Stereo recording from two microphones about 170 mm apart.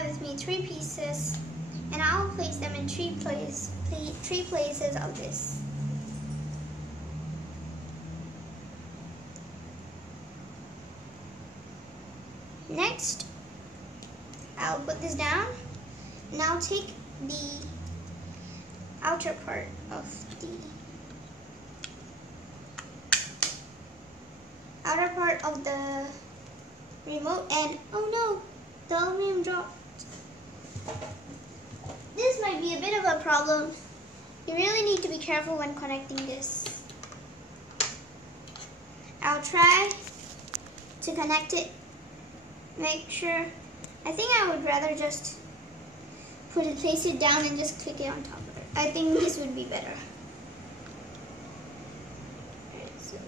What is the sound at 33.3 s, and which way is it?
A child's voice, 15° left (ahead or behind).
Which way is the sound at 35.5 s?
15° left (ahead or behind).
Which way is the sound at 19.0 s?
10° right (ahead or behind).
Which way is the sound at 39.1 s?
15° right (ahead or behind).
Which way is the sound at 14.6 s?
5° right (ahead or behind).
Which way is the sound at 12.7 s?
Centre (ahead or behind).